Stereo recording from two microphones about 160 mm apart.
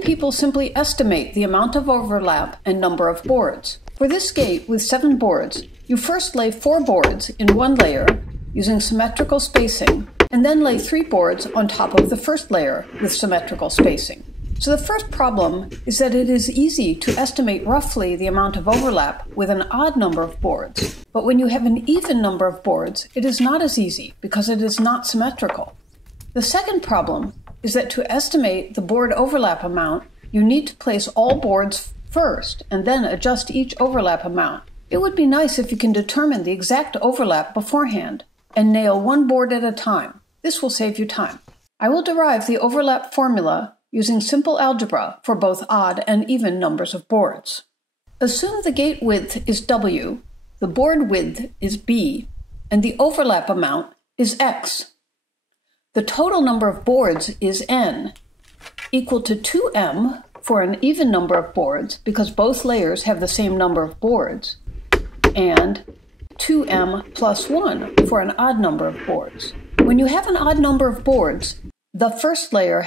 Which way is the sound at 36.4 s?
30° left (ahead or behind).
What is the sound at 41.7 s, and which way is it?
Speech, 30° left (ahead or behind).